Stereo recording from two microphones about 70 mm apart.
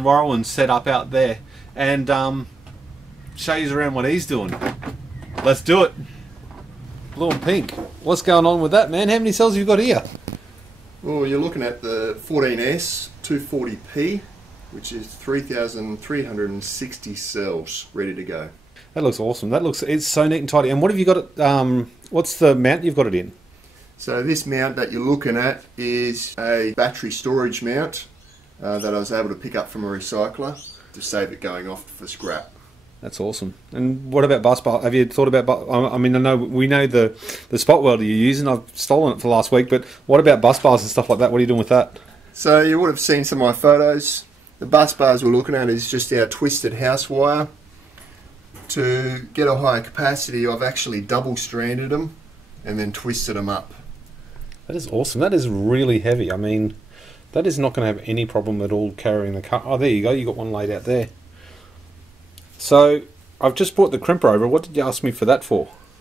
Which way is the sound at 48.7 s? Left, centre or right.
Right.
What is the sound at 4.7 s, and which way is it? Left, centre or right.
Door, centre.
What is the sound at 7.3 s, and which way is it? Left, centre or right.
Speech, centre.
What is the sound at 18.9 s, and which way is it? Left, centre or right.
Speech, centre.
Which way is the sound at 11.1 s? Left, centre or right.
Right.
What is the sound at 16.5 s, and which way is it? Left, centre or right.
Speech, right.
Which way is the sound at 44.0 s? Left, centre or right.
Right.